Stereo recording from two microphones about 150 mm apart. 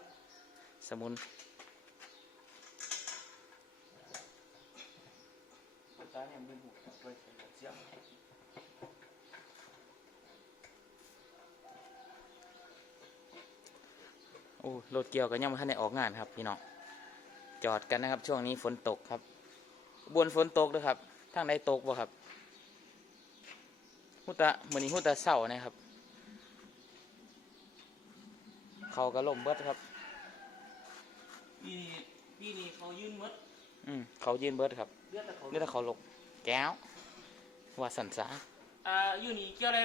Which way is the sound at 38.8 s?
15° left (ahead or behind).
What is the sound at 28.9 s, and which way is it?
Speech, 25° left (ahead or behind).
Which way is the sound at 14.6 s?
15° left (ahead or behind).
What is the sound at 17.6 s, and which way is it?
Speech, 15° left (ahead or behind).